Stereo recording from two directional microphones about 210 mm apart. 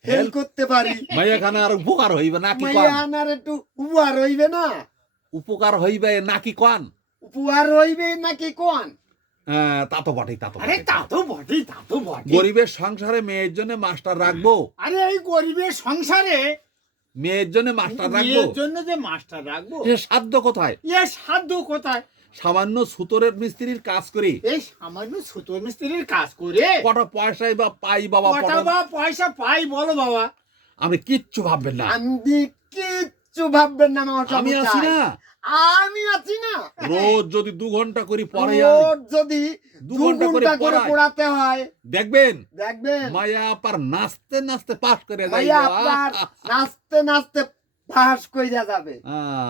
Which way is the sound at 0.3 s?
5° left (ahead or behind).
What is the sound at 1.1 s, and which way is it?
Speech, 50° right (ahead or behind).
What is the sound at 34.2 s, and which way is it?
Speech, 45° right (ahead or behind).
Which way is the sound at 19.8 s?
50° right (ahead or behind).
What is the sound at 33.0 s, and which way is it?
Speech, centre (ahead or behind).